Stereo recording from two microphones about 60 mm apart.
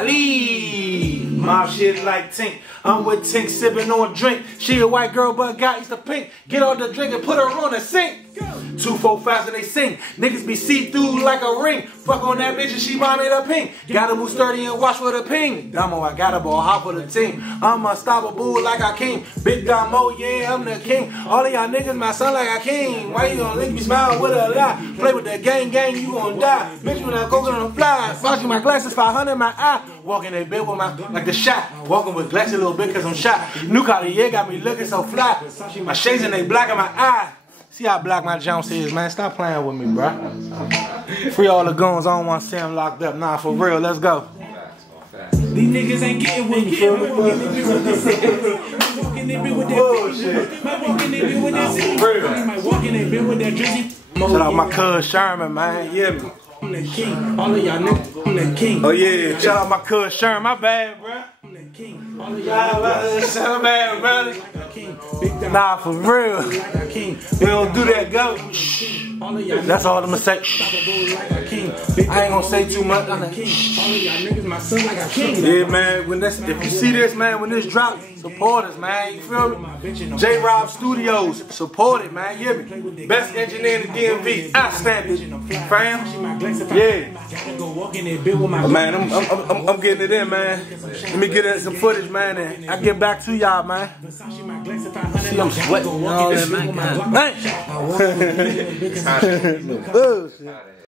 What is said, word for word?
My shit like Tink. I'm with Tink sipping on drink. She a white girl but got used to pink. Get all the drink and put her on the sink. Two, four, five and they sing. Niggas be see-through like a ring. Fuck on that bitch and she buy me the pink. Gotta move sturdy and watch with a ping. Damo, I got a ball, hop for the team. I'm unstoppable like I king. Big Damo, yeah, I'm the king. All of y'all niggas my son like I king. Why you gonna lick me smile with a lie? Play with the gang gang, you gon' die. Bitch, when I go on the fly. Watching my glasses, five hundred in my eye. Walking in bed with my, like the shot. Walking with glasses a little bit cause I'm shot. New Cartier got me looking so fly. My shades and they black in my eye. See how black my Jones is, man. Stop playing with me, bro. Free all the guns. I don't want to see them locked up. Nah, for real. Let's go. These niggas ain't getting with me. Walking in bed with that bullshit. My walking in bed with that city. My walking in bed with that drizzy. Shout out my cuz Sherman, man. Yeah, me. I'm the king. All of y'all niggas, I'm the king. Oh yeah. Shout out my cuz Sherman. My bad, bro. I'm the king. All of y'all, shout out bad, brother. Nah, for real. We don't do that, go. Shh. That's all I'm gonna say. I ain't gonna say too much. Yeah, man. When this, if you see this, man, when this drop, support us, man. You feel me? J-Rob Studios, support it, man. You hear me? Best engineer in the D M V. I stand it, fam. Yeah. But man, I'm, I'm, I'm, I'm getting it in, man. Let me get in some footage, man, and I get back to y'all, man. See, I'm sweating and all that, man. Man. Bullshit.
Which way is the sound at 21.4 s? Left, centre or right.
Left.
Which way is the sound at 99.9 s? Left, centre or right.
Left.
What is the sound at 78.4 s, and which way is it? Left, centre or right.
A man's voice, left.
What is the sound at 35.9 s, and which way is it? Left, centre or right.
Speech, centre.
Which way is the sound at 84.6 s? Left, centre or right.
Left.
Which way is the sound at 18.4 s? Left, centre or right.
Centre.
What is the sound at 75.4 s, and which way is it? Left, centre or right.
A man's voice, left.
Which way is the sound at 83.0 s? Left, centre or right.
Left.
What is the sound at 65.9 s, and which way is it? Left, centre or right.
Speech, left.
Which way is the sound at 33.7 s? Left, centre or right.
Left.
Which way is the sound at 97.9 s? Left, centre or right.
Left.